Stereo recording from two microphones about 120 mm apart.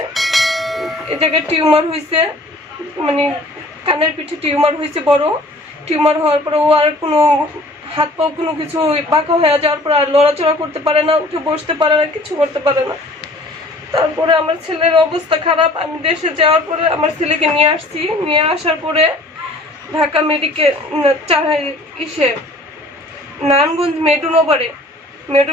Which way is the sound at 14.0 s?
40° right (ahead or behind).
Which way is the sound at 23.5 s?
60° right (ahead or behind).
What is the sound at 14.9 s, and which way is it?
A woman's voice, 40° right (ahead or behind).